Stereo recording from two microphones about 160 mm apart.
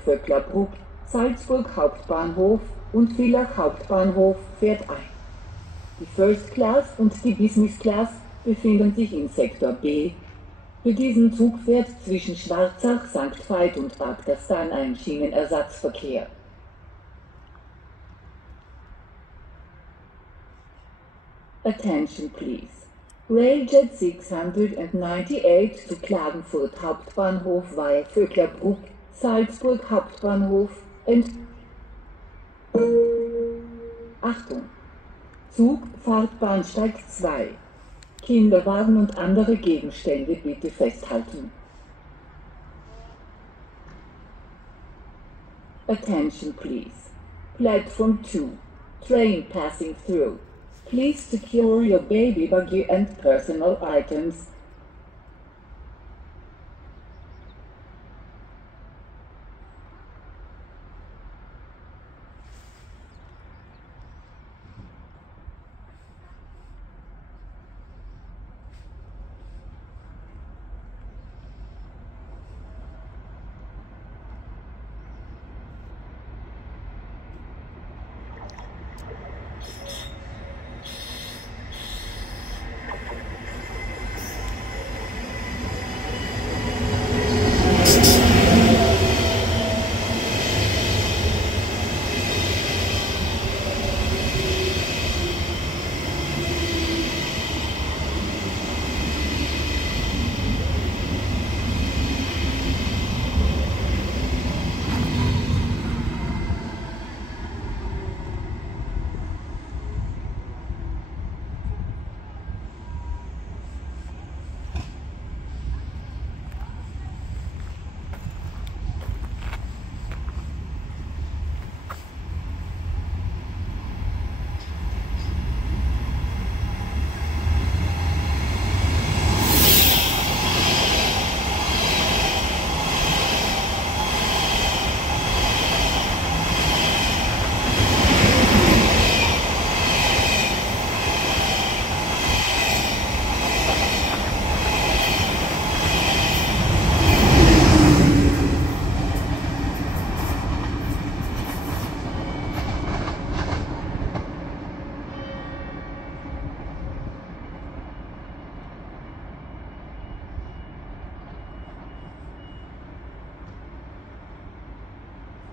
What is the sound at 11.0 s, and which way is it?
Speech, 45° left (ahead or behind).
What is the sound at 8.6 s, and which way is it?
Speech, 35° left (ahead or behind).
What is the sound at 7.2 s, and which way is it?
Speech, 15° left (ahead or behind).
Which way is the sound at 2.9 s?
30° left (ahead or behind).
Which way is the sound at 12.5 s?
30° left (ahead or behind).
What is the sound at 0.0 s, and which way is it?
A woman's voice, 30° left (ahead or behind).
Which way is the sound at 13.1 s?
45° left (ahead or behind).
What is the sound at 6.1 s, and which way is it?
A woman's voice, 30° left (ahead or behind).